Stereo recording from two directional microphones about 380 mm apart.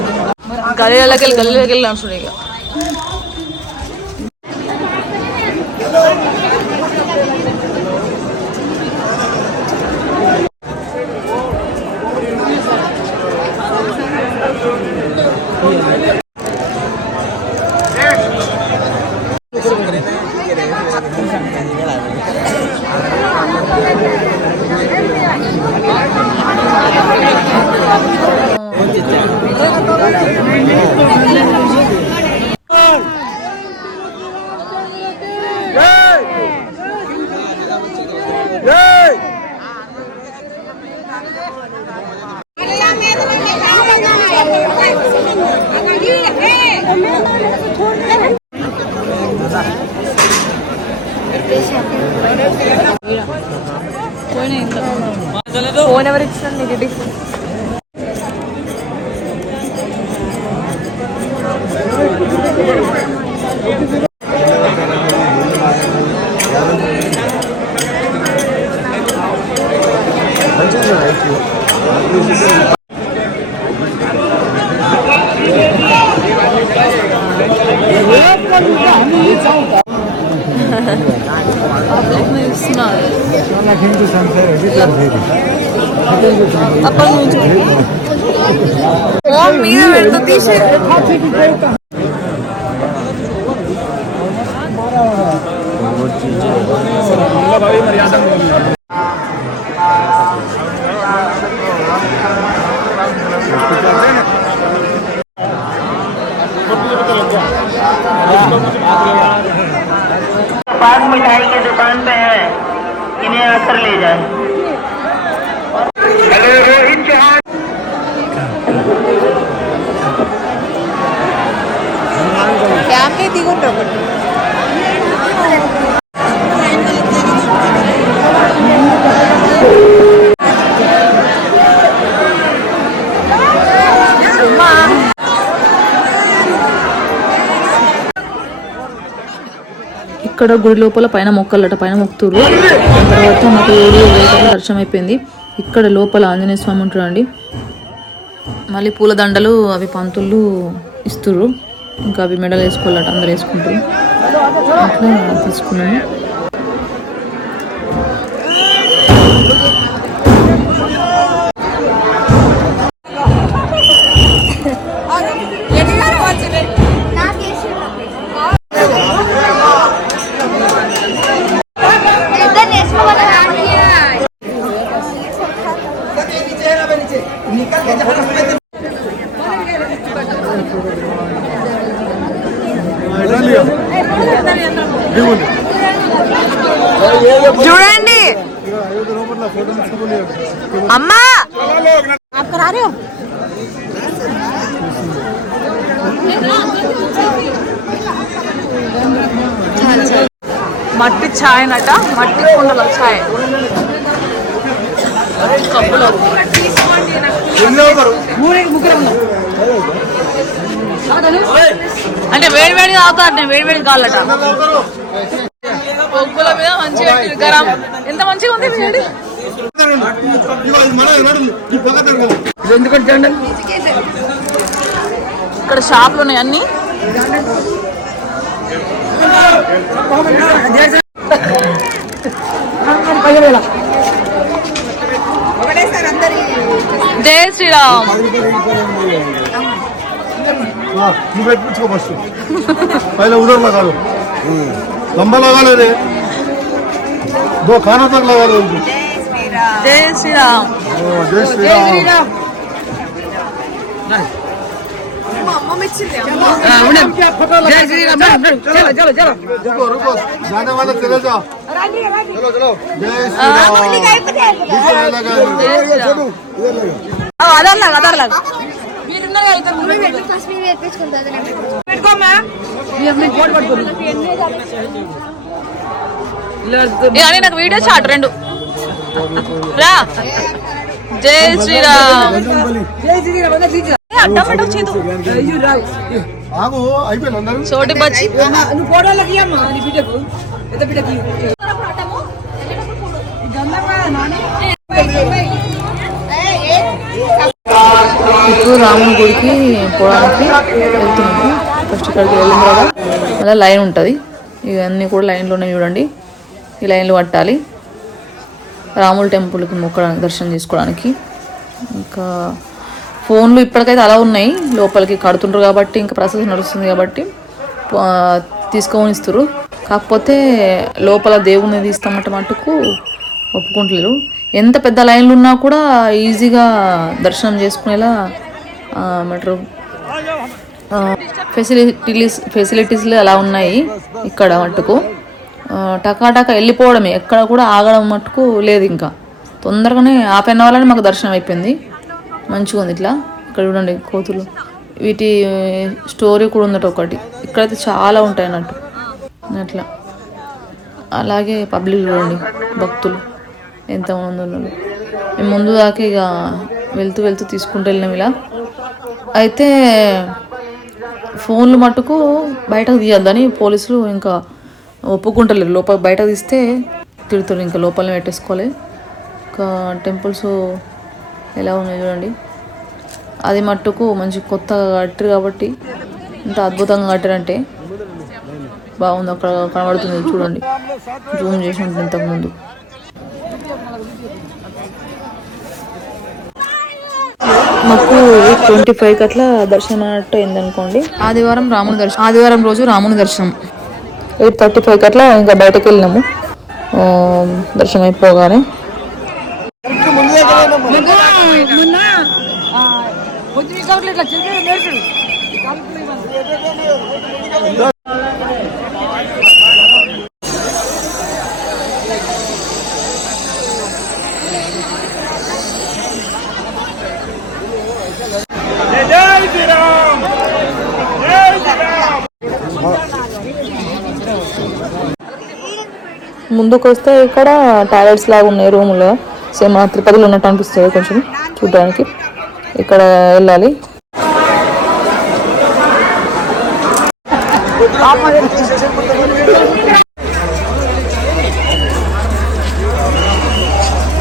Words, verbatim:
గలీలకి వెళ్ళి గలీలకి వెళ్ళి నడుచుడు ఇక ఫోన్ ఎవరు ఇచ్చారు నీకు? మీద పెడతా తీసే पास मिठाई की दुकान पे है, इन्हें आकर ले जाए। हेलो रोहित चौहान ఫ్యామిలీ దిగుంటే ఒకటి ఇక్కడ గుడి లోపల పైన మొక్కలట, పైన మొక్కుతురు. తర్వాత మాకు ఏడు దర్శనం అయిపోయింది. ఇక్కడ లోపల ఆంజనేయ స్వామి ఉంటాడు అండి. మళ్ళీ పూల దండలు అవి పంతులు ఇస్తుర్రు, ఇంకా అవి మెడలు వేసుకోవాలట, అందరు వేసుకుంటారు. అట్లా తీసుకున్నాను. చూడండి అమ్మా మట్టి ఛాయ్ నట, మట్టి కుండల ఛాయ్ కప్పులో అంటే వేడి వేడి తాగుతారు, వేడి వేడి కావాలట. పొక్కుల మీద మంచిగా గరం, ఎంత మంచిగా ఉంది. ఇక్కడ షాపులు ఉన్నాయి అన్ని. జై శ్రీరామ్. నువ్వు పెట్టుకో ఫస్ట్ पहले उधर लगा लो, लंबा लगा लो रे, दो खाना तक लगा लो. जय श्री राम. जय श्री राम. जय श्री राम. चलो चलो चलो रुको रुको, जाने वाला चले जाओ. चलो चलो. जय श्री राम. अदर लग अदर लग నాకు వీడియో షాట్ రెండు రా. జై శ్రీరామ్. చోటి బచ్చి ఇప్పుడు రాముని గుడికి పోవడానికి వెళ్తున్నాము. ఫస్ట్ ఇక్కడికి వెళ్ళిన తర్వాత మళ్ళీ లైన్ ఉంటుంది, ఇవన్నీ కూడా లైన్లోనే చూడండి. ఈ లైన్లు పట్టాలి రాముల టెంపుల్కి మొక్కడానికి, దర్శనం చేసుకోవడానికి. ఇంకా ఫోన్లు ఇప్పటికైతే అలా ఉన్నాయి, లోపలికి కడుతుండ్రు కాబట్టి ఇంకా ప్రాసెస్ నడుస్తుంది కాబట్టి తీసుకొని ఇస్తారు. కాకపోతే లోపల దేవుని తీస్తామంటే మటుకు ఒప్పుకుంటలేరు. ఎంత పెద్ద లైన్లు ఉన్నా కూడా ఈజీగా దర్శనం చేసుకునేలా ఏమంటారు ఫెసిలిటీస్ ఫెసిలిటీస్లు అలా ఉన్నాయి ఇక్కడ మట్టుకు. టకాటక వెళ్ళిపోవడమే, ఎక్కడ కూడా ఆగడం మట్టుకు లేదు. ఇంకా తొందరగానే హాఫ్ అన్ అవర్లోనే మాకు దర్శనం అయిపోయింది. మంచిగా ఉంది. ఇట్లా ఇక్కడ చూడండి కోతులు, వీటి స్టోరీ కూడా ఉందట ఒకటి. ఇక్కడైతే చాలా ఉంటాయి అన్నట్టు అట్లా. అలాగే పబ్లిక్ చూడండి, భక్తులు ఎంతమంది ఉన్నారు. మేము ముందు దాకా ఇక వెళ్తూ వెళ్తూ తీసుకుంటూ వెళ్ళినాం ఇలా. అయితే ఫోన్లు మట్టుకు బయటకు తీయద్దని పోలీసులు ఇంకా ఒప్పుకుంటలేరు. లోపల బయట తీస్తే తిడుతారు, ఇంకా లోపలనే పెట్టేసుకోవాలి. ఇంకా టెంపుల్స్ ఎలా ఉన్నాయి చూడండి. అది మట్టుకు మంచి కొత్తగా కట్టారు కాబట్టి ఇంత అద్భుతంగా కట్టారంటే బాగుంది. అక్కడ కనబడుతుంది చూడండి, జూమ్ చేసి ఉంటుంది ఇంతకుముందు. మాకు ట్వంటీ ఫైవ్కి అట్లా దర్శనం అన్నట్టు అయిందనుకోండి. ఆదివారం రాముని దర్శనం, ఆదివారం రోజు రాముని దర్శనం. ఎయిట్ థర్టీ ఫైవ్కి అట్లా ఇంకా బయటకు వెళ్ళినాము దర్శనం అయిపోగానే. ముందుకు వస్తే ఇక్కడ టాయిలెట్స్ లాగా ఉన్నాయి రూములో, సేమ్ మన తిరుపతిలో ఉన్నట్టు అనిపిస్తుంది కొంచెం చూడడానికి. ఇక్కడ వెళ్ళాలి.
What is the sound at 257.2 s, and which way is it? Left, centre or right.
A man's voice, left.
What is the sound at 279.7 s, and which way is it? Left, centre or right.
A woman's voice, centre.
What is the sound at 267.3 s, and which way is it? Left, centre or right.
Speech, centre.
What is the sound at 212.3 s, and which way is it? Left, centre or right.
A man's voice, centre.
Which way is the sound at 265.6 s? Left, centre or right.
Centre.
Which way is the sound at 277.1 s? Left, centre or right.
Centre.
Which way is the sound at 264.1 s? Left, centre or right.
Centre.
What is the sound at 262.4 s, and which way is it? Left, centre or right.
A man's voice, left.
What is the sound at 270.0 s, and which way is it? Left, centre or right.
Speech, right.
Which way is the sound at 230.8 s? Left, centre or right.
Right.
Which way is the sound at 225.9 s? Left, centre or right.
Centre.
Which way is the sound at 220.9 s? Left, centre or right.
Centre.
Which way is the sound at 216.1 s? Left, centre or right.
Centre.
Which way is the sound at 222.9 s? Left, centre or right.
Left.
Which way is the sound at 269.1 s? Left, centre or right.
Centre.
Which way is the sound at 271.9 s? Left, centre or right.
Centre.